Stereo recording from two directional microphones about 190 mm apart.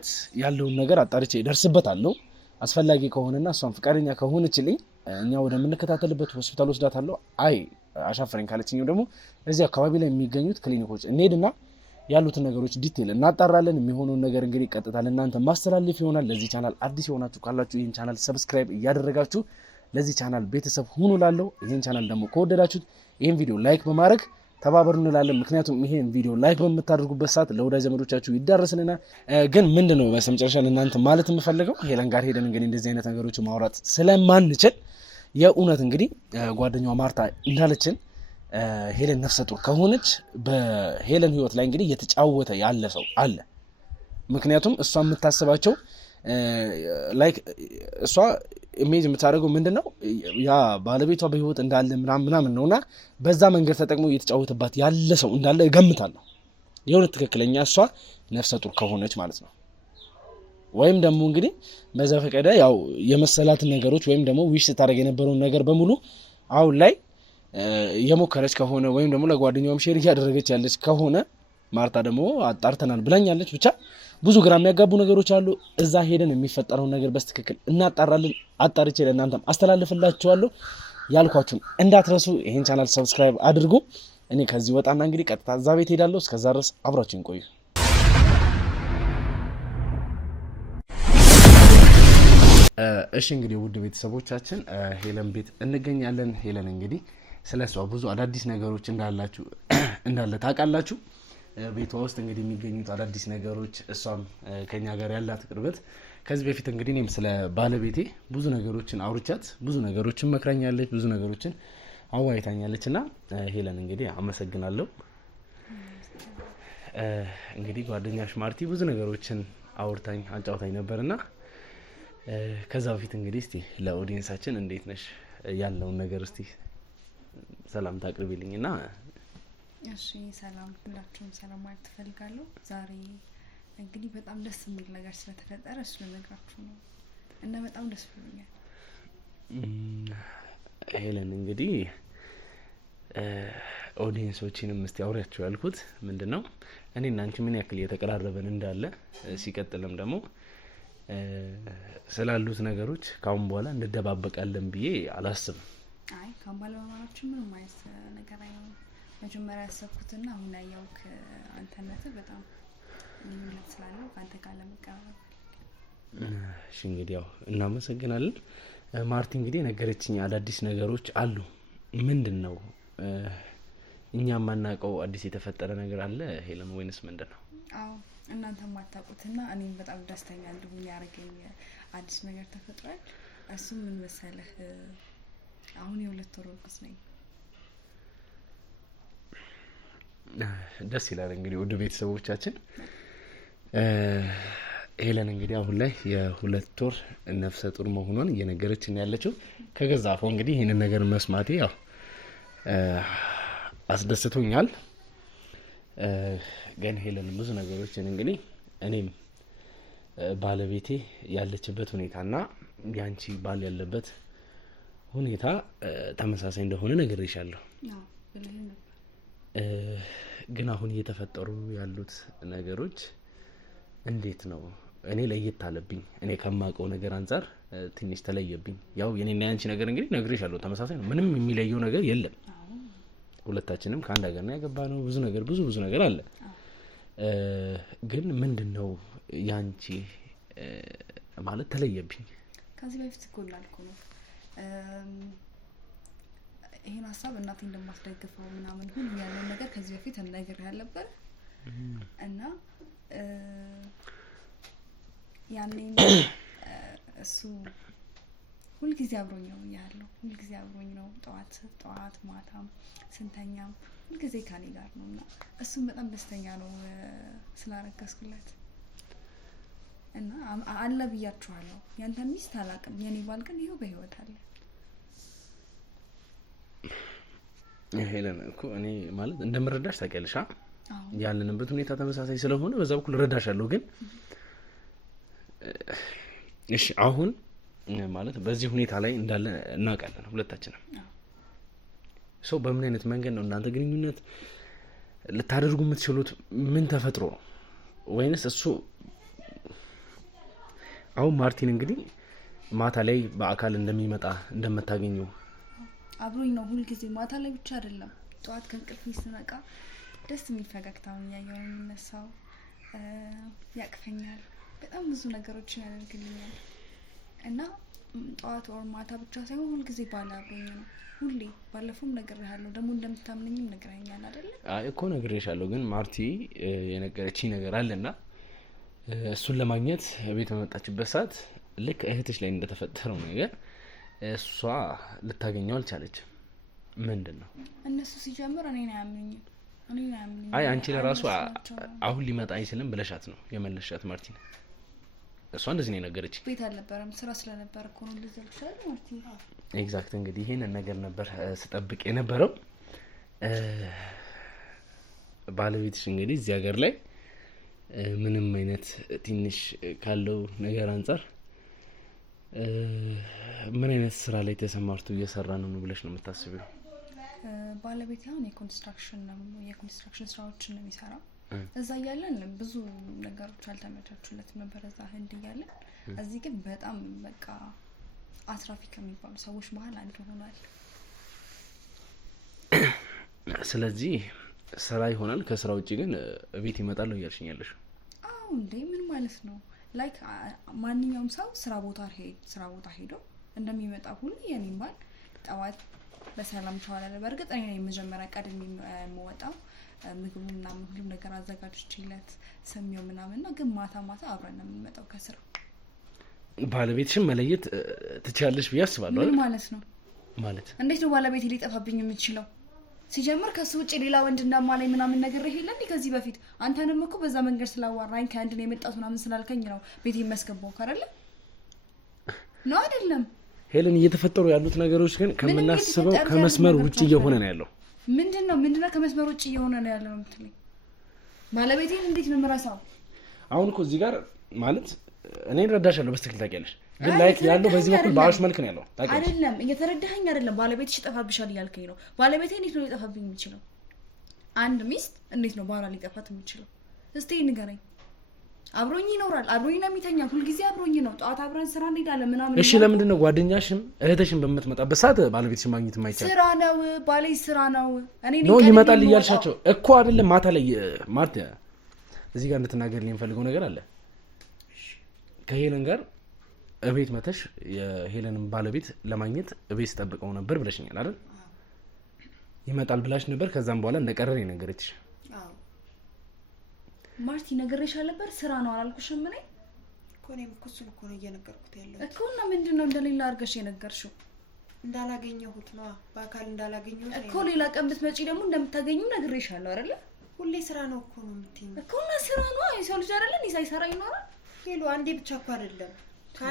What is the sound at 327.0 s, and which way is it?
Speech, 15° left (ahead or behind).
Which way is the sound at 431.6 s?
60° left (ahead or behind).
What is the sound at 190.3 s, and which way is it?
Speech, 15° left (ahead or behind).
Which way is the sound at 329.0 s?
30° left (ahead or behind).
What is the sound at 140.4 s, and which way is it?
Speech, 30° left (ahead or behind).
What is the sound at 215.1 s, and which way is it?
Speech, 25° left (ahead or behind).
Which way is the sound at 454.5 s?
30° right (ahead or behind).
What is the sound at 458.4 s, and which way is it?
Speech, 20° right (ahead or behind).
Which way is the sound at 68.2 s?
5° left (ahead or behind).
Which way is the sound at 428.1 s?
65° left (ahead or behind).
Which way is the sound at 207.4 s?
25° left (ahead or behind).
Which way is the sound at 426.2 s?
10° left (ahead or behind).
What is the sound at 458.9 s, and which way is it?
Speech, 30° right (ahead or behind).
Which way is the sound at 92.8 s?
45° left (ahead or behind).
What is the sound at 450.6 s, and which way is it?
A woman's voice, 45° left (ahead or behind).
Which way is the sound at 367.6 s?
60° left (ahead or behind).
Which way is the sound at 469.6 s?
5° left (ahead or behind).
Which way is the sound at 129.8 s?
65° left (ahead or behind).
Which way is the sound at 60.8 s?
25° left (ahead or behind).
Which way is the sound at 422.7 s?
60° left (ahead or behind).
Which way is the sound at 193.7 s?
45° left (ahead or behind).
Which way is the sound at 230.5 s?
5° right (ahead or behind).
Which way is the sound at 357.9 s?
50° left (ahead or behind).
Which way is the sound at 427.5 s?
5° left (ahead or behind).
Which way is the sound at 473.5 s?
15° right (ahead or behind).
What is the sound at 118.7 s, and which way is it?
Speech, 10° left (ahead or behind).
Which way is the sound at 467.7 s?
30° right (ahead or behind).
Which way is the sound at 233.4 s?
25° left (ahead or behind).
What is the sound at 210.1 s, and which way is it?
Speech, 30° left (ahead or behind).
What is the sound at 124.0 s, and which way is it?
Speech, centre (ahead or behind).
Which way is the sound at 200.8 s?
55° left (ahead or behind).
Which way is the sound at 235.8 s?
35° left (ahead or behind).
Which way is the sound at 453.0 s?
15° right (ahead or behind).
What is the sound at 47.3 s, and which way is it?
Speech, 15° left (ahead or behind).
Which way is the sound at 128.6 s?
15° left (ahead or behind).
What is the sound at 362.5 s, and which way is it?
Speech, 40° left (ahead or behind).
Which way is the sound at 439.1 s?
50° left (ahead or behind).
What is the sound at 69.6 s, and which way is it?
Speech, 20° left (ahead or behind).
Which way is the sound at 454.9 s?
15° right (ahead or behind).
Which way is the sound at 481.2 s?
60° left (ahead or behind).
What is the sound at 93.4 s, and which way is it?
Speech, 25° left (ahead or behind).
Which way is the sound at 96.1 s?
20° left (ahead or behind).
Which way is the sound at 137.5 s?
65° left (ahead or behind).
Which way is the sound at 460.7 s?
15° right (ahead or behind).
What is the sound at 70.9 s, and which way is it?
Speech, 20° left (ahead or behind).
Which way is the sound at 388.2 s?
60° left (ahead or behind).